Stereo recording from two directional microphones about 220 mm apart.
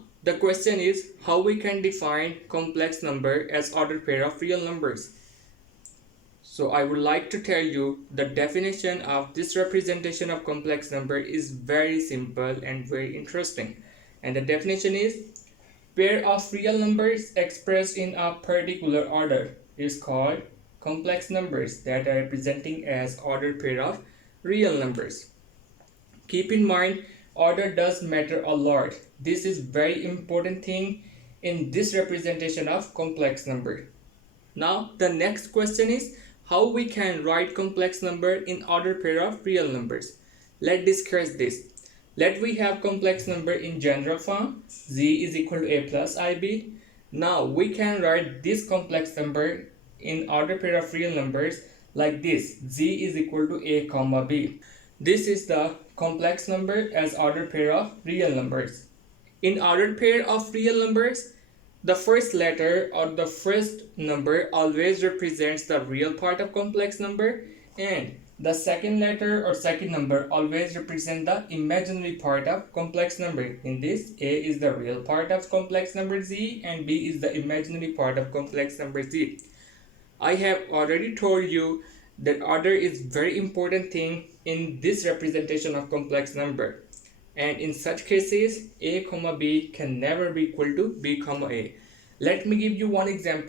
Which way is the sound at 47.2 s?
50° right (ahead or behind).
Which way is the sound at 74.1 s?
45° right (ahead or behind).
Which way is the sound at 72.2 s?
45° right (ahead or behind).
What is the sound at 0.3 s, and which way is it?
Speech, 50° right (ahead or behind).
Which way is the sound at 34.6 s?
50° right (ahead or behind).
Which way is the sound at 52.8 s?
45° right (ahead or behind).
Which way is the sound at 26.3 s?
50° right (ahead or behind).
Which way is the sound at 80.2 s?
50° right (ahead or behind).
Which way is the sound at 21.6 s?
45° right (ahead or behind).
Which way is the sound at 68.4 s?
45° right (ahead or behind).